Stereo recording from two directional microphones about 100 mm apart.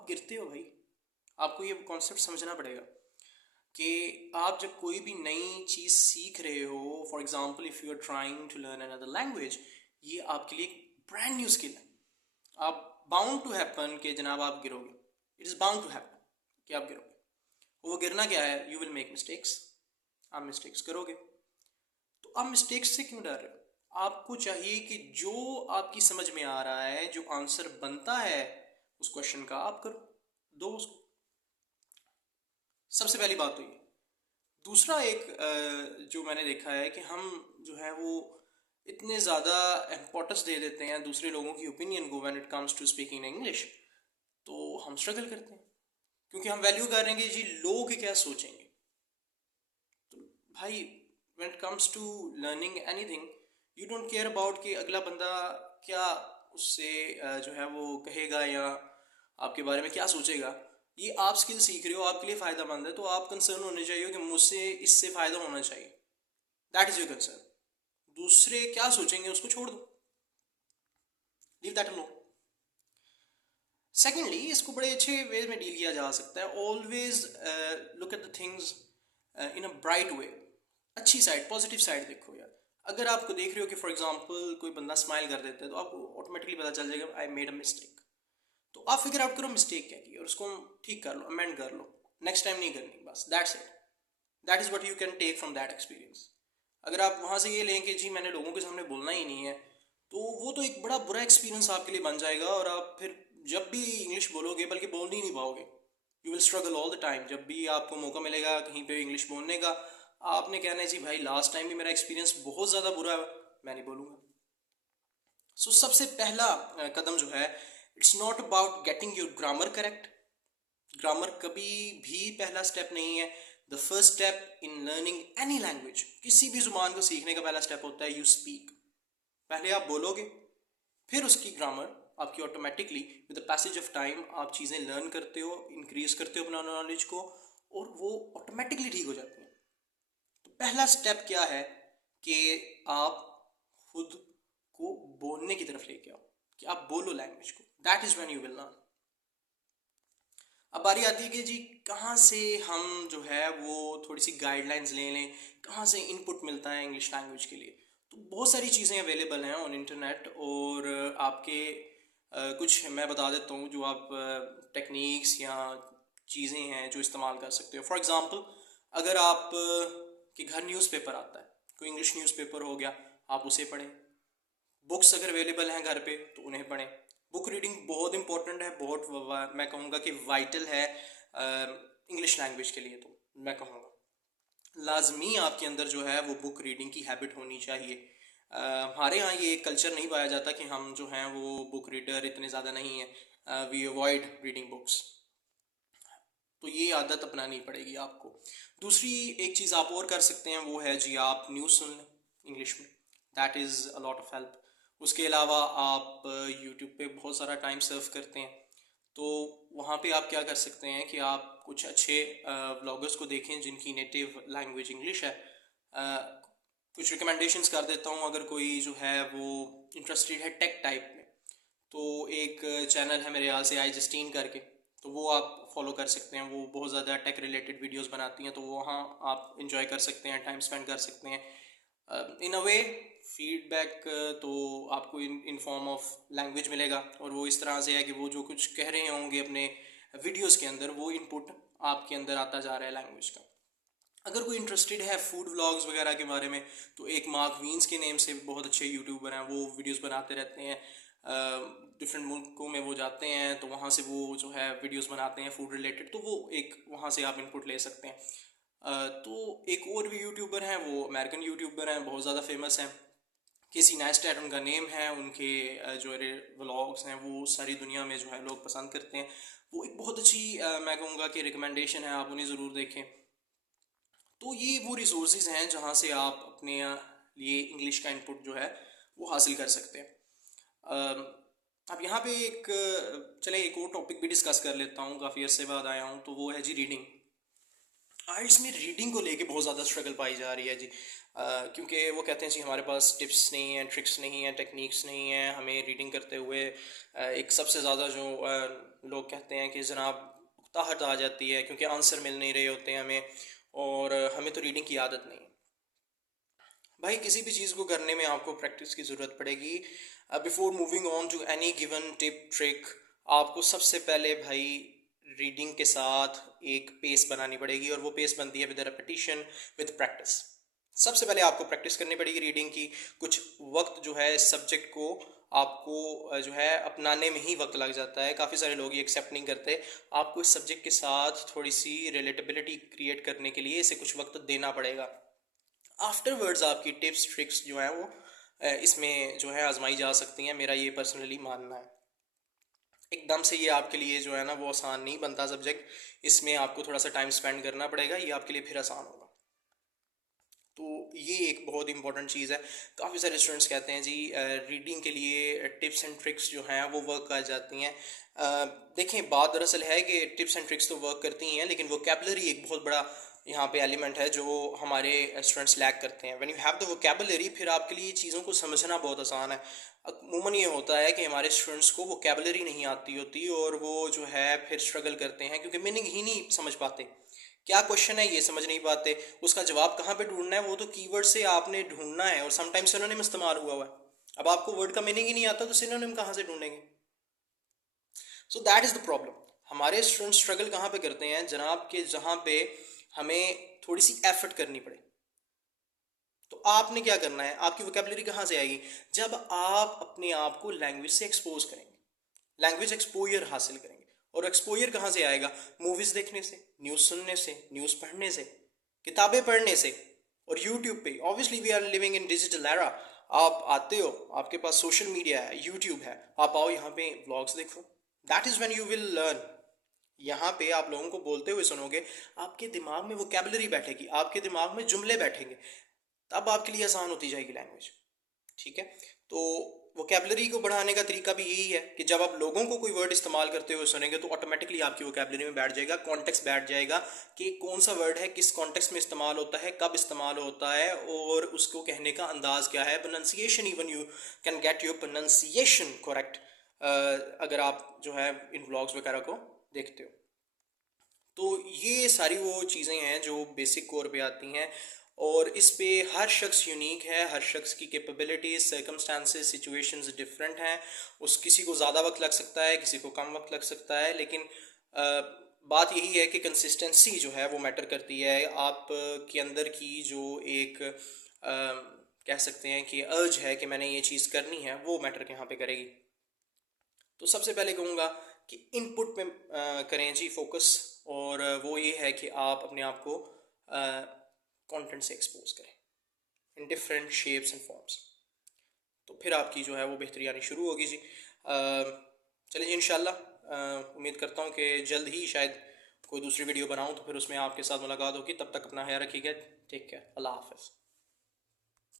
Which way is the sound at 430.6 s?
35° left (ahead or behind).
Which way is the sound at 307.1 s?
35° left (ahead or behind).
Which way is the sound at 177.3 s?
35° left (ahead or behind).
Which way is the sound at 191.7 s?
35° left (ahead or behind).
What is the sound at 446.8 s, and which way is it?
Speech, 30° left (ahead or behind).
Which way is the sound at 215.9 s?
25° left (ahead or behind).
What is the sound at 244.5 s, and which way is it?
A man's voice, 35° left (ahead or behind).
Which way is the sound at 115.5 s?
30° left (ahead or behind).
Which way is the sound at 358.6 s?
30° left (ahead or behind).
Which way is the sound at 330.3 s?
40° left (ahead or behind).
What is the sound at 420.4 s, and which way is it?
Speech, 30° left (ahead or behind).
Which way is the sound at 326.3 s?
35° left (ahead or behind).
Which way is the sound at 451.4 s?
35° left (ahead or behind).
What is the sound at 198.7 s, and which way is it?
A man's voice, 40° left (ahead or behind).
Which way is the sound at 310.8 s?
35° left (ahead or behind).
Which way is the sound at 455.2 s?
35° left (ahead or behind).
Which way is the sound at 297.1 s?
30° left (ahead or behind).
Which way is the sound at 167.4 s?
25° left (ahead or behind).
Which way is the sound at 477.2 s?
35° left (ahead or behind).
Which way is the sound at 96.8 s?
30° left (ahead or behind).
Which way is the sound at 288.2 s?
25° left (ahead or behind).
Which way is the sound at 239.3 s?
30° left (ahead or behind).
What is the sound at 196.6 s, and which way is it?
A man's voice, 35° left (ahead or behind).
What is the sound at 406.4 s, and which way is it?
Speech, 35° left (ahead or behind).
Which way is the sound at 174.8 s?
30° left (ahead or behind).